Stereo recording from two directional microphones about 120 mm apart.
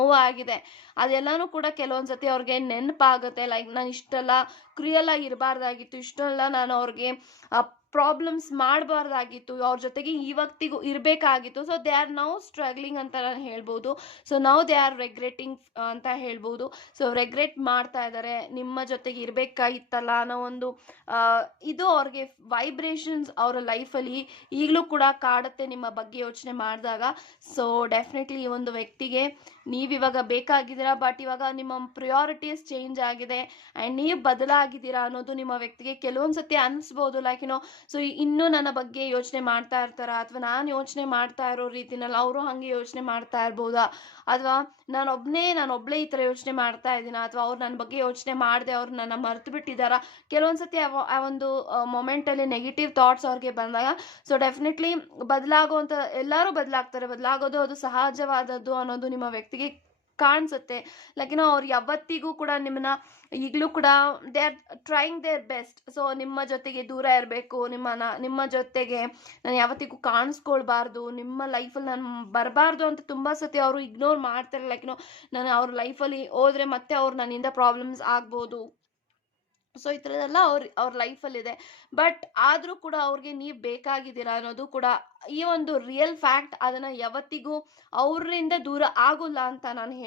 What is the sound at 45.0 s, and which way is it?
A woman's voice, 35° left (ahead or behind).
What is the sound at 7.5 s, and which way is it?
A woman's voice, 25° left (ahead or behind).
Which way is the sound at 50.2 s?
35° left (ahead or behind).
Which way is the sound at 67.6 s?
25° left (ahead or behind).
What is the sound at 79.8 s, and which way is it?
A woman's voice, 55° left (ahead or behind).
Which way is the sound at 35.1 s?
45° left (ahead or behind).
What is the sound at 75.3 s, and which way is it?
A woman's voice, 40° left (ahead or behind).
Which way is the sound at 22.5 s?
35° left (ahead or behind).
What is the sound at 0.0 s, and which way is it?
A woman's voice, 45° left (ahead or behind).